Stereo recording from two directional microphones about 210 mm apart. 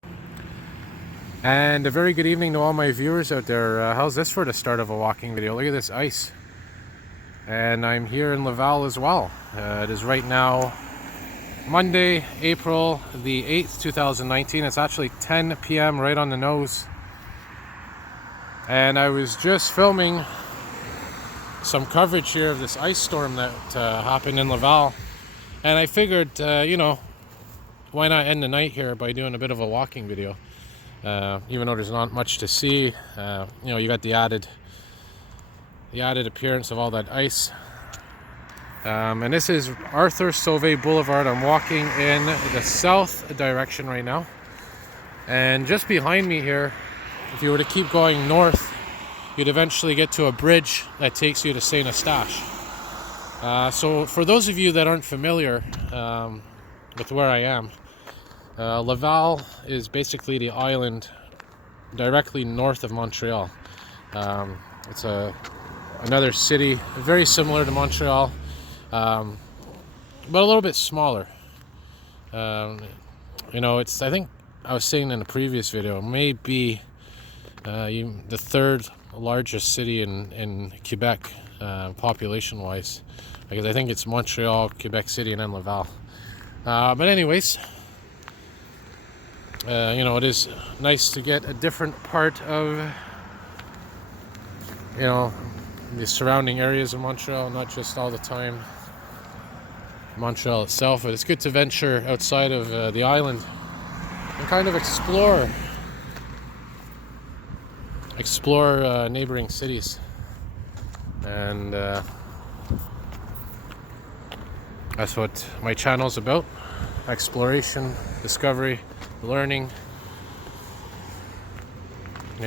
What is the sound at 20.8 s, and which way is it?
Vehicle, 50° left (ahead or behind).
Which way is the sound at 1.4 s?
10° left (ahead or behind).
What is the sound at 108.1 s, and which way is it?
Speech, 25° left (ahead or behind).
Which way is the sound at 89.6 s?
30° left (ahead or behind).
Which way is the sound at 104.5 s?
15° left (ahead or behind).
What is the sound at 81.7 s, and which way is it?
Speech, 25° left (ahead or behind).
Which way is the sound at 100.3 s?
25° left (ahead or behind).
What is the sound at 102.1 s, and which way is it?
Speech, 30° left (ahead or behind).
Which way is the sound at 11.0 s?
35° left (ahead or behind).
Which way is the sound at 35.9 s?
30° left (ahead or behind).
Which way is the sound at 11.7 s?
10° left (ahead or behind).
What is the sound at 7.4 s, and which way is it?
Speech, 10° left (ahead or behind).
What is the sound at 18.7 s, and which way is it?
Speech, 10° left (ahead or behind).